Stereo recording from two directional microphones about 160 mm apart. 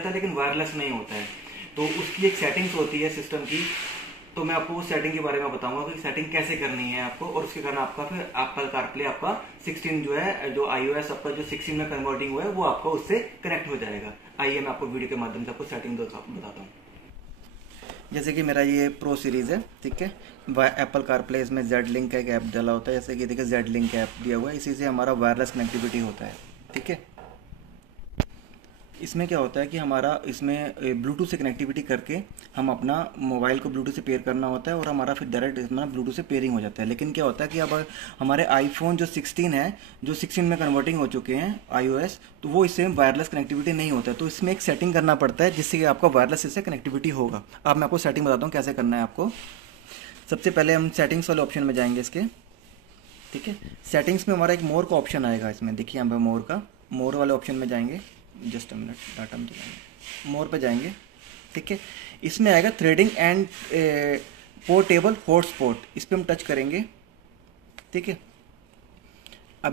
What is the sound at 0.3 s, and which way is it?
Speech, 15° right (ahead or behind).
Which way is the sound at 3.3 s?
15° right (ahead or behind).